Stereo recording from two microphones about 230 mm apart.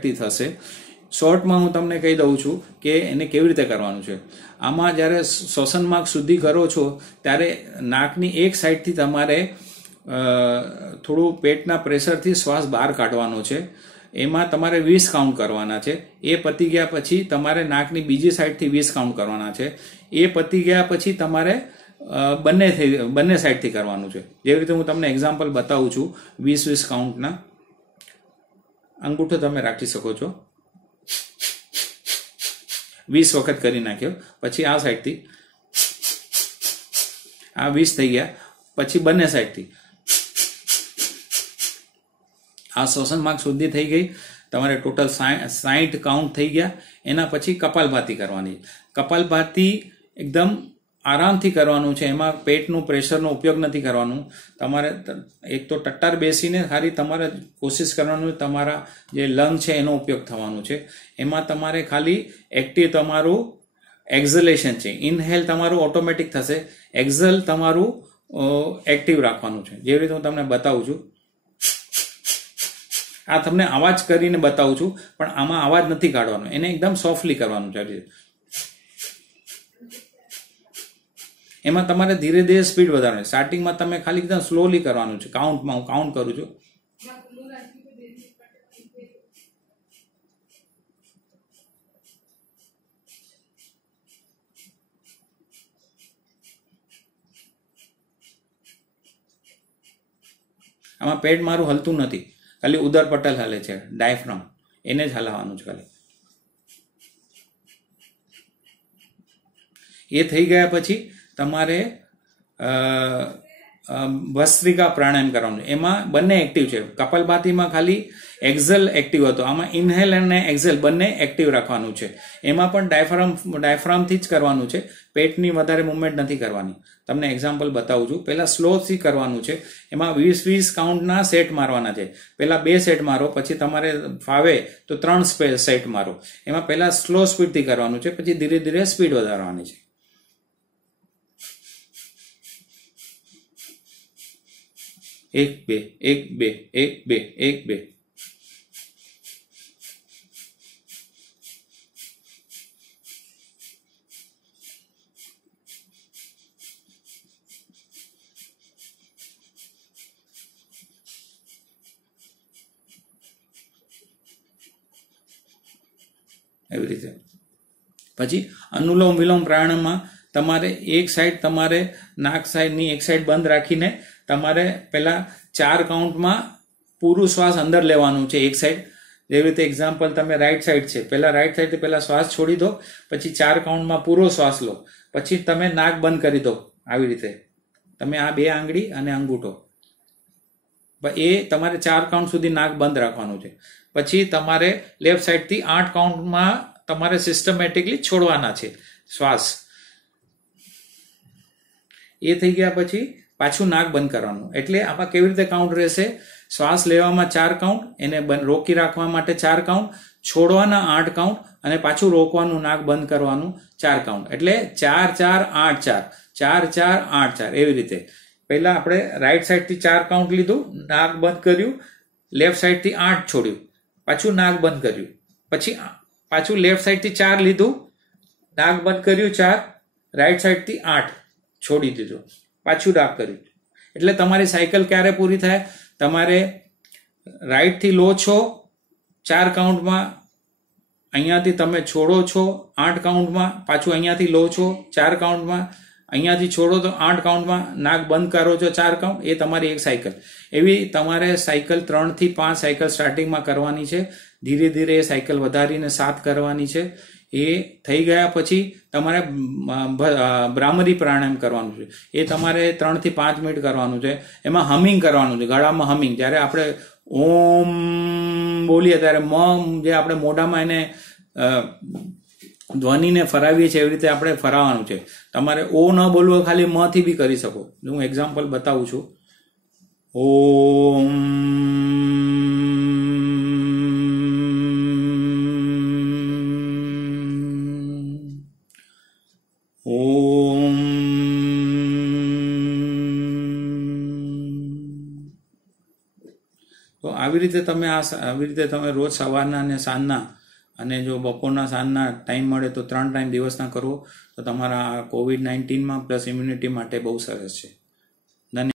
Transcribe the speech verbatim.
થશે. શોર્ટમાં હું તમને કહી દઉં છું કે એને કેવી રીતે કરવાનું છે. આમાં જ્યારે શ્વસન માર્ગ શુદ્ધિ કરો છો ત્યારે નાકની એક સાઈડથી તમારે થોડું પેટના પ્રેશરથી શ્વાસ બહાર કાઢવાનો છે. એમાં તમારે વીસ કાઉન્ટ કરવાના છે. એ પતી ગયા પછી તમારે નાકની બીજી સાઈડથી વીસ કાઉન્ટ કરવાના છે. એ પતી ગયા પછી તમારે બંને બંને સાઈડથી કરવાનું છે. જેવી રીતે હું તમને એક્ઝામ્પલ બતાવું છું વીસ વીસ કાઉન્ટના. અંગૂઠો તમે રાખી શકો છો. વીસ વખત કરી નાખ્યો. પછી આ સાઈડથી આ વીસ થઈ ગયા. પછી બંને સાઈડથી આ શ્વસન માર્ગ શુદ્ધિ થઈ ગઈ. તમારે ટોટલ સાઠ કાઉન્ટ થઈ ગયા. એના પછી કપાલભાતી કરવાની. કપાલભાતી એકદમ આરામથી કરવાનું છે. એમાં પેટનું પ્રેશરનો ઉપયોગ નથી કરવાનું. તમારે એક તો ટટ્ટાર બેસીને ખાલી તમારે કોશિશ કરવાનું તમારા જે લંગ છે એનો ઉપયોગ થવાનું છે. એમાં તમારે ખાલી એક્ટિવ તમારું એક્ઝલેશન છે. ઇનહેલ તમારું ઓટોમેટિક થશે. એક્ઝલ તમારું એક્ટિવ રાખવાનું છે. જેવી રીતે હું તમને બતાવું છું. આ તમને અવાજ કરીને બતાવું છું પણ આમાં અવાજ નથી કાઢવાનો. એને એકદમ સોફ્ટલી કરવાનું છે. એમાં તમારે ધીરે ધીરે સ્પીડ વધારવાની. સ્ટાર્ટિંગમાં તમે ખાલી એકદમ સ્લોલી કરવાનું છે. કાઉન્ટમાં હું કાઉન્ટ કરું છું. આમાં પેટ મારું હલતું નથી. ખાલી ઉદર પટલ હાલે છે. ડાયફ્રામ એને જ હલાવવાનું છે ખાલી. એ થઈ ગયા પછી તમારે ભસ્ત્રિકા પ્રાણાયામ કરવાનું. એમાં બંને એક્ટિવ છે. કપાલભાતીમાં ખાલી એક્ઝેલ એક્ટિવ હતો. આમાં ઇનહેલ અને એક્ઝેલ બંને એક્ટિવ રાખવાનું છે. એમાં પણ ડાયફ્રામ ડાયફ્રામથી જ કરવાનું છે. પેટની વધારે મુવમેન્ટ નથી કરવાની. તમને એક્ઝામ્પલ બતાવું છું. પહેલા સ્લોથી કરવાનું છે. એમાં વીસ વીસ કાઉન્ટના સેટ મારવાના છે. પહેલા બે સેટ મારો. પછી તમારે ફાવે તો ત્રણ સેટ મારો. એમાં પહેલા સ્લો સ્પીડથી કરવાનું છે. પછી ધીરે ધીરે સ્પીડ વધારવાની છે. એક બે એક બે એક બે એક બે. એવી રીતે પછી અનુલોમ વિલોમ પ્રાણાયામમાં તમારે એક સાઈડ તમારે નાક સાઈડની એક સાઈડ બંધ રાખીને તમારે પહેલા ચાર કાઉન્ટમાં પૂરું શ્વાસ અંદર લેવાનું છે એક સાઈડ. જેવી રીતે એક્ઝામ્પલ તમે રાઈટ સાઈડ છે, પહેલા રાઈટ સાઈડથી પહેલા શ્વાસ છોડી દો, પછી ચાર કાઉન્ટમાં પૂરો શ્વાસ લો, પછી તમે નાક બંધ કરી દો. આવી રીતે તમે આ બે આંગળી અને અંગૂઠો એ તમારે ચાર કાઉન્ટ સુધી નાક બંધ રાખવાનું છે. પછી તમારે લેફ્ટ સાઈડથી આઠ કાઉન્ટમાં તમારે સિસ્ટમેટિકલી છોડવાના છે શ્વાસ. એ થઈ ગયા પછી પાછું નાક બંધ કરવાનું. એટલે આમાં કેવી રીતે કાઉન્ટ રહેશે? શ્વાસ લેવામાં ચાર કાઉન્ટ, એને રોકી રાખવા માટે ચાર કાઉન્ટ, છોડવાના આઠ કાઉન્ટ અને પાછું રોકવાનું નાક બંધ કરવાનું ચાર કાઉન્ટ. એટલે ચાર ચાર આઠ ચાર, ચાર ચાર આઠ ચાર એવી રીતે. પહેલા આપણે રાઈટ સાઈડથી ચાર કાઉન્ટ લીધું, નાક બંધ કર્યું, લેફ્ટ સાઈડથી આઠ છોડ્યું, પાછું નાક બંધ કર્યું, પછી પાછું લેફ્ટ સાઈડથી ચાર લીધું, નાક બંધ કર્યું ચાર, રાઈટ સાઈડથી આઠ છોડી દીધું, પાછું નાક કર્યું. એટલે તમારી સાયકલ ક્યારે પૂરી થાય? તમારે રાઈટથી લો છો ચાર કાઉન્ટમાં, અહીંયાથી તમે છોડો છો આઠ કાઉન્ટમાં, પાછું અહીંયાથી લો છો ચાર કાઉન્ટમાં, અહીંયાથી છોડો તો આઠ કાઉન્ટમાં, નાક બંધ કરો છો ચાર કાઉન્ટ. એ તમારી એક સાયકલ. એવી તમારે સાયકલ ત્રણ થી પાંચ સાયકલ સ્ટાર્ટિંગમાં કરવાની છે. ધીરે ધીરે એ સાયકલ વધારીને સાત કરવાની છે. એ થઈ ગયા પછી તમારે ભ્રામરી પ્રાણાયામ કરવાનું છે. એ તમારે ત્રણ થી પાંચ મિનિટ કરવાનું છે. એમાં હમિંગ કરવાનું છે, ગળામાં હમિંગ. જ્યારે આપણે ઓમ બોલીએ ત્યારે મ જે આપણે મોઢામાં એને ધ્વનિને ફરાવીએ છીએ એવી રીતે આપણે ફરાવાનું છે. તમારે ઓ ન બોલવું, ખાલી મ થી બી કરી શકો. હું એક્ઝામ્પલ બતાવું છું. ઓમ ઓમ તો આવી રીતે તમે આ આવી રીતે તમે રોજ સવારના અને સાંજના, અને જો બપોરના સાંજના ટાઈમ મળે તો ત્રણ ટાઈમ દિવસના કરવો તો તમારા કોવિડ નાઇન્ટીનમાં પ્લસ ઇમ્યુનિટી માટે બહુ સરસ છે.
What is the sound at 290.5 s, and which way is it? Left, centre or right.
Mantra, right.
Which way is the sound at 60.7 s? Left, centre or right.
Right.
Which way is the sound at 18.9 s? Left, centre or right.
Right.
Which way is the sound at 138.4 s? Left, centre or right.
Right.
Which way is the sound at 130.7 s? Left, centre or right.
Right.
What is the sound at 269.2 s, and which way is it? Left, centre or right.
Speech, right.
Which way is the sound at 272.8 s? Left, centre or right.
Right.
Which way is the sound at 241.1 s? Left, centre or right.
Right.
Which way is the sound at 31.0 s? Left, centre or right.
Centre.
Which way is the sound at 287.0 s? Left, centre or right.
Right.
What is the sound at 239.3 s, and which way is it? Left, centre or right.
Speech, right.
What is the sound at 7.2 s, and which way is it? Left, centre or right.
Speech, right.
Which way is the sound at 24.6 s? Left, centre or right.
Right.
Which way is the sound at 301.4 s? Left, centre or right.
Right.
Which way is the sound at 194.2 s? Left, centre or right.
Right.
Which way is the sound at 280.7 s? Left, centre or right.
Right.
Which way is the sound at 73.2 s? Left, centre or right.
Right.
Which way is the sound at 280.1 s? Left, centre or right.
Right.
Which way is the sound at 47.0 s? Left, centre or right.
Right.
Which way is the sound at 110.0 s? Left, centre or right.
Right.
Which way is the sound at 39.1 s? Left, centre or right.
Right.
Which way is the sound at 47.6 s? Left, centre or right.
Right.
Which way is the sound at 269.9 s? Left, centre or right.
Right.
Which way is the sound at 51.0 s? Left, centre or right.
Right.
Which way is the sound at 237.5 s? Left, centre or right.
Right.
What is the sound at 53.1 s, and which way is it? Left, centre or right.
Speech, right.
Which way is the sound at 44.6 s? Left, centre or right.
Right.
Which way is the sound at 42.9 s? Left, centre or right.
Right.